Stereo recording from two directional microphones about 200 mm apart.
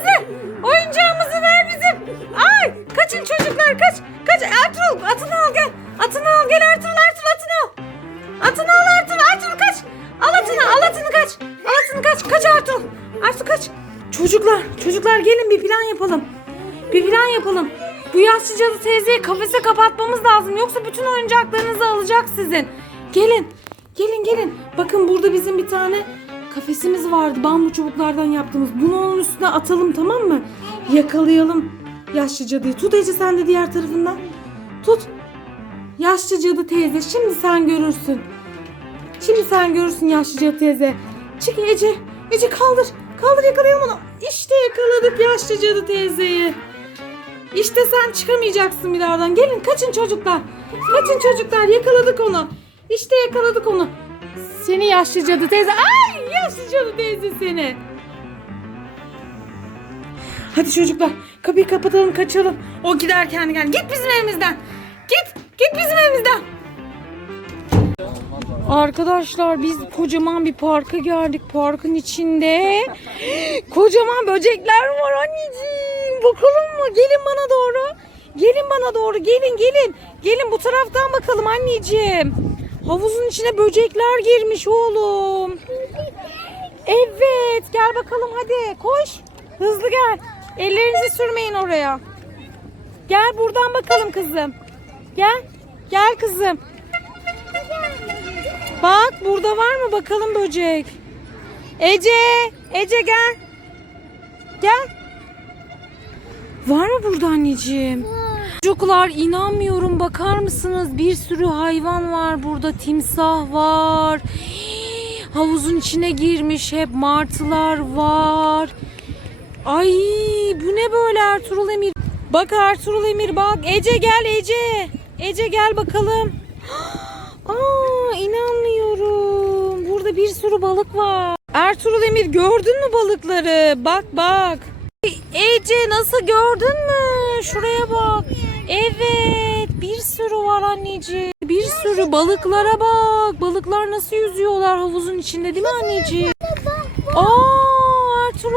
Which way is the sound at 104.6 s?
Centre (ahead or behind).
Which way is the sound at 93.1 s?
10° right (ahead or behind).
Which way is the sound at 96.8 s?
40° right (ahead or behind).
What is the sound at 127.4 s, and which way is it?
Cat, centre (ahead or behind).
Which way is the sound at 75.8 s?
15° left (ahead or behind).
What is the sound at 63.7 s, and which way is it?
A woman's voice, centre (ahead or behind).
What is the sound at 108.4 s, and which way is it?
Speech, centre (ahead or behind).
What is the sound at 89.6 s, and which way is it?
Speech, 10° right (ahead or behind).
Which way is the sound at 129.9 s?
Centre (ahead or behind).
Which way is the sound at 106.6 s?
10° left (ahead or behind).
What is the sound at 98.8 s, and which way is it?
Speech, centre (ahead or behind).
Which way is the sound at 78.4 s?
5° right (ahead or behind).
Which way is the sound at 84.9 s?
Centre (ahead or behind).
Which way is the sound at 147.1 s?
5° left (ahead or behind).